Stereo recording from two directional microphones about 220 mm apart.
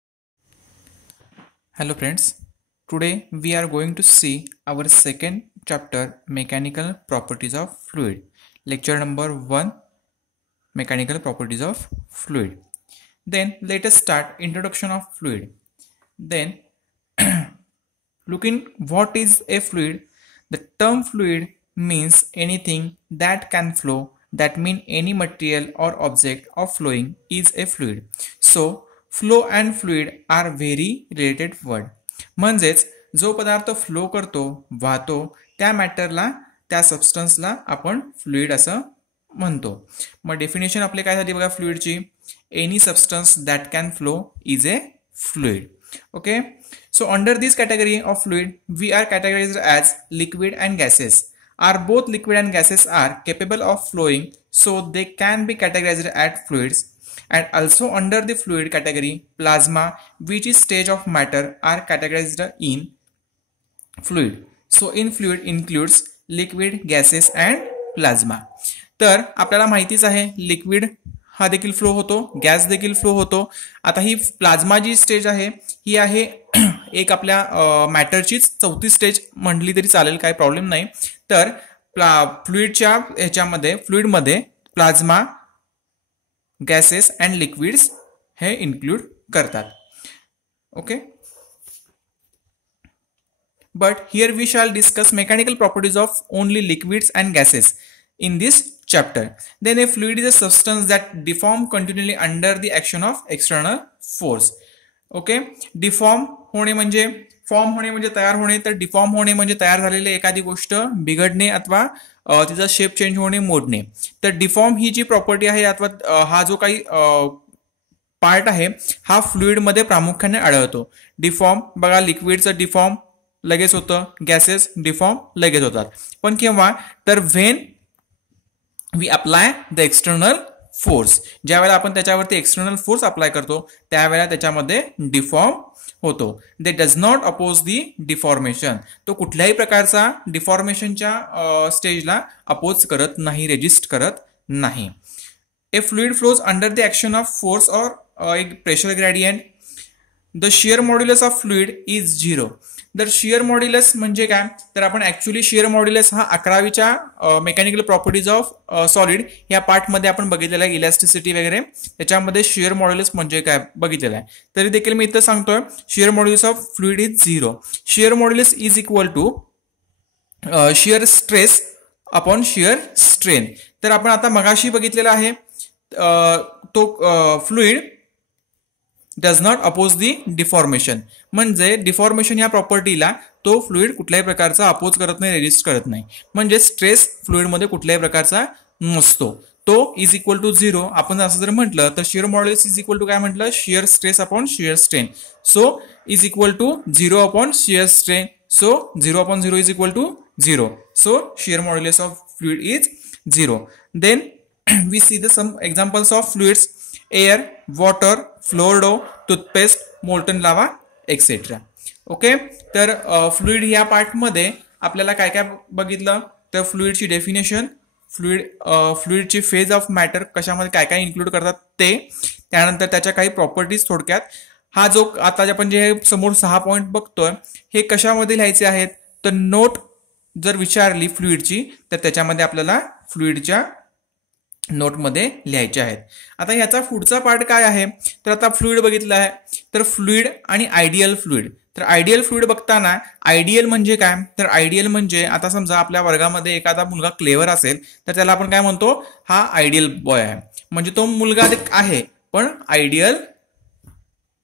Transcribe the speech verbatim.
Hello friends, today we are going to see our second chapter, Mechanical Properties of Fluid. Lecture number one, Mechanical Properties of Fluid. Then let us start introduction of fluid. Then looking what is a fluid. The term fluid means anything that can flow. That means any material or object of flowing is a fluid. So flow and fluid R very related word. म्हणजेच जो पदार्थ flow करतो, वाहतो, त्या मॅटरला, त्या सबस्टन्सला आपण fluid असं म्हणतो. मग डेफिनेशन आपले काय झाली बघा फ्लुइडची. Any substance that can flow is a fluid. Okay, so under this category of fluid we R कॅटेगराइज्ड as liquid and gases. Are both liquid and gases are capable of flowing, so they can be categorized as fluids. And also under the fluid category, plasma, which is stage of matter, are categorized in fluid. So in fluid includes liquid, gases and plasma. तर आपल्याला माहितीच आहे liquid हा देखील flow होतो, gas देखील flow होतो. आता ही प्लाझ्मा जी स्टेज आहे ही आहे एक आपल्या मॅटरचीच चौथी स्टेज म्हटली तरी चालेल, काही प्रॉब्लेम नाही. तर फ्लुइडच्या ह्याच्यामध्ये फ्लुइडमध्ये प्लाझ्मा, गॅसेस अँड लिक्विड्स हे इन्क्लूड करतात. Okay, but here we shall discuss mechanical properties of only liquids and gases in this chapter. Then a fluid is a substance that deform continually under the action of external force. Okay, deform होणे म्हणजे form होणे म्हणजे तयार होणे, तर deform होणे म्हणजे तयार झालेली एखादी गोष्ट बिघडणे अथवा तिचा शेप चेंज होणे, मोडणे. तर डिफॉर्म ही जी प्रॉपर्टी आहे अथवा हा जो काही पार्ट आहे हा फ्लुइड मध्ये प्रामुख्याने आढळतो. डिफॉर्म बघा, लिक्विडचं डिफॉर्म लगेच होतं, गॅसेस डिफॉर्म लगेच होतात. पण केव्हा, तर when we apply the external force. ज्या वेळेला आपण त्याच्यावरती एक्सटर्नल फोर्स अप्लाय करतो त्यावेळेला त्याच्यामध्ये डिफॉर्म होतो. दे does not oppose the deformation. तो कुठल्याही प्रकारचा डिफॉर्मेशनच्या स्टेजला अपोज करत नाही, रेजिस्ट करत नाही. ए fluid flows under the action of force और एक pressure gradient. The shear modulus of fluid is zero. तर शियर मॉड्युलस म्हणजे काय, तर आपण ऍक्च्युली शियर मॉड्युलस हा अकरावीच्या मेकॅनिकल प्रॉपर्टीज ऑफ सॉलिड या पार्टमध्ये आपण बघितलेला आहे, इलॅस्टिसिटी वगैरे, त्याच्यामध्ये शियर मॉड्युलस म्हणजे काय बघितलेला आहे. तरी देखील मी इथं सांगतोय shear modulus of fluid is zero. Shear modulus is equal to shear stress upon shear strain. तर आपण आता मगाशी बघितलेला आहे तो fluid does not oppose the deformation. म्हणजे डिफॉर्मेशन या प्रॉपर्टीला तो फ्लुइड कुठल्याही प्रकारचा अपोज करत नाही, रेजिस्ट करत नाही. म्हणजे स्ट्रेस फ्लुइडमध्ये कुठल्याही प्रकारचा नसतो. तो इज इक्वल टू झिरो. आपण असं जर म्हटलं तर shear modulus is equal to काय म्हटलं, shear stress upon shear strain. So is equal to zero upon shear strain. So zero upon zero is equal to zero. So shear modulus of fluid is zero. Then we see the some examples of fluids. air, water, floor dough, toothpaste, molten lava, et cetera. Okay, तर fluid या पार्टमध्ये आपल्याला काय काय बघितलं, तर फ्लुइडची definition, fluid फ्लुइडची phase of matter कशामध्ये काय काय इन्क्लूड करतात ते, त्यानंतर त्याच्या काही प्रॉपर्टीज थोडक्यात. हा जो आता आपण जे समोर सहा पॉईंट बघतोय हे कशामध्ये लिहायचे आहेत, तर नोट जर विचारली फ्लुइडची तर त्याच्यामध्ये आपल्याला फ्लुइडच्या नोटमध्ये लिहायचे आहेत. आता ह्याचा पुढचा पार्ट काय आहे, तर आता फ्लुइड बघितला आहे, तर फ्लुइड आणि आयडियल फ्लुइड. तर आयडियल फ्लुइड बघताना आयडियल म्हणजे काय, तर आयडियल म्हणजे आता समजा आपल्या वर्गामध्ये एखादा मुलगा क्लेवर असेल तर त्याला आपण काय म्हणतो, हा आयडियल बॉय आहे. म्हणजे तो मुलगा आहे पण आयडियल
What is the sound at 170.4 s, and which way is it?
Speech, 45° left (ahead or behind).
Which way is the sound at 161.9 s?
45° left (ahead or behind).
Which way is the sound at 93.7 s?
50° left (ahead or behind).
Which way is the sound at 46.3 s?
45° left (ahead or behind).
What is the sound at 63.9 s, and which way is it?
Speech, 45° left (ahead or behind).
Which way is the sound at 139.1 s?
50° left (ahead or behind).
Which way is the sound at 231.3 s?
45° left (ahead or behind).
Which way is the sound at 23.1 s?
45° left (ahead or behind).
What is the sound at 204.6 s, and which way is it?
Speech, 45° left (ahead or behind).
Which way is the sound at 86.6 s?
50° left (ahead or behind).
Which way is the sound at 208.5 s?
50° left (ahead or behind).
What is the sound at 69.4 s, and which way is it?
Speech, 50° left (ahead or behind).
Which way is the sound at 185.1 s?
45° left (ahead or behind).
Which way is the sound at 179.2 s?
45° left (ahead or behind).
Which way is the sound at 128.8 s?
50° left (ahead or behind).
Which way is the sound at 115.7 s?
50° left (ahead or behind).